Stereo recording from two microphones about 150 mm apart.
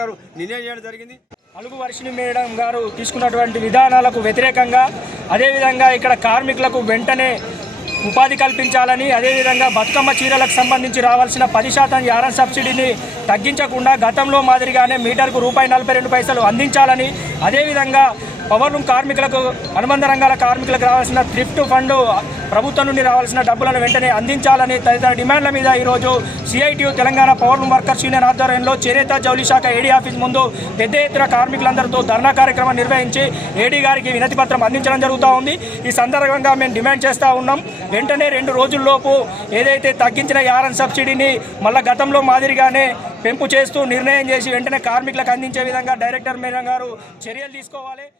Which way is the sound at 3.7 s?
10° right (ahead or behind).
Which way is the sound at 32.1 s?
10° right (ahead or behind).